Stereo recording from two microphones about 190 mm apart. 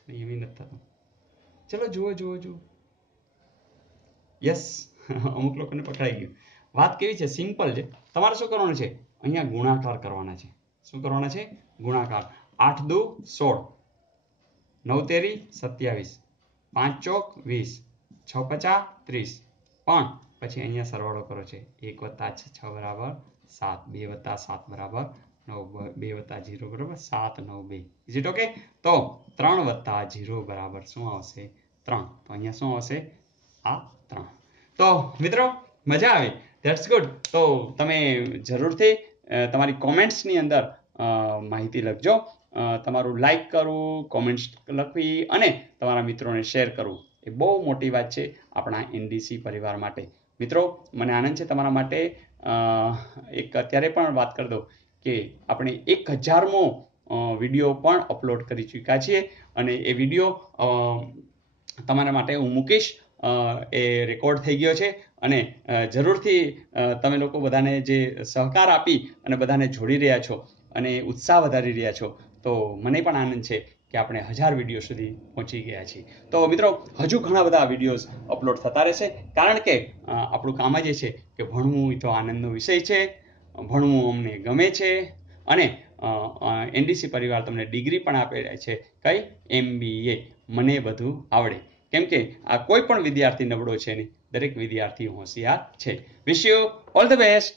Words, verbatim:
એવી નથી થતું. ચલો જુઓ જુઓ જુઓ. યસ, અમુક લોકોને પકડાઈ ગયું. વાત કેવી છે? સિમ્પલ છે. તમારે શું કરવાનું છે? અહીંયા ગુણાકાર કરવાના છે. શું કરવાના છે? ગુણાકાર. આઠ દુ સોળ, નવ તેરી સત્યાવીસ, પાંચ ચોક વીસ, છ પચા ત્રીસ. પણ પછી અહીંયા સરવાળો કરો છે. એક વત્તા છ બરાબર સાત, બે વત્તા સાત બરાબર નવ, બે વત્તા જીરો બરાબર સાત, નવ બે. Is it okay? તો ત્રણ વત્તા જીરો બરાબર શું આવશે? ત્રણ. તો અહીંયા શું આવશે? આ ત્રણ. તો મિત્રો મજા આવી? That's good. તો તમે જરૂરથી તમારી કોમેન્ટ્સની અંદર માહિતી લખજો. તમારું લાઈક કરવું, કોમેન્ટ્સ લખવી અને તમારા મિત્રોને શેર કરવું એ બહુ મોટી વાત છે આપણા એનડીસી પરિવાર માટે. મિત્રો મને આનંદ છે તમારા માટે. એક અત્યારે પણ વાત કરી દઉં કે આપણે એક હજારમો વિડીયો પણ અપલોડ કરી ચૂક્યા છીએ અને એ વિડીયો તમારા માટે હું મૂકીશ. એ રેકોર્ડ થઈ ગયો છે અને જરૂરથી તમે લોકો બધાને જે સહકાર આપી અને બધાને જોડી રહ્યા છો અને ઉત્સાહ વધારી રહ્યા છો, તો મને પણ આનંદ છે કે આપણે હજાર વિડીયો સુધી પહોંચી ગયા છીએ. તો મિત્રો હજુ ઘણા બધા વિડીયોઝ અપલોડ થતા રહેશે, કારણ કે આપણું કામ જ એ છે કે ભણવું એ તો આનંદનો વિષય છે, ભણવું અમને ગમે છે અને એનડીસી પરિવાર તમને ડિગ્રી પણ આપે છે. કઈ? એમબીએ. મને બધું આવડે. કેમ કે આ કોઈ પણ વિદ્યાર્થી નબળો છે નહીં, દરેક વિદ્યાર્થી હોશિયાર છે. Wish you all the best.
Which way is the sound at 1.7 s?
65° right (ahead or behind).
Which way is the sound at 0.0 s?
60° right (ahead or behind).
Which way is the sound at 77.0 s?
35° right (ahead or behind).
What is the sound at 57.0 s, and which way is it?
Speech, 55° right (ahead or behind).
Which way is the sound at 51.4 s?
45° right (ahead or behind).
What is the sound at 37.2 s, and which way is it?
Speech, 55° right (ahead or behind).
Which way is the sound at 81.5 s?
50° right (ahead or behind).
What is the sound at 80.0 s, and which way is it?
Speech, 60° right (ahead or behind).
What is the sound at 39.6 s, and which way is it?
Speech, 65° right (ahead or behind).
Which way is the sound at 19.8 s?
60° right (ahead or behind).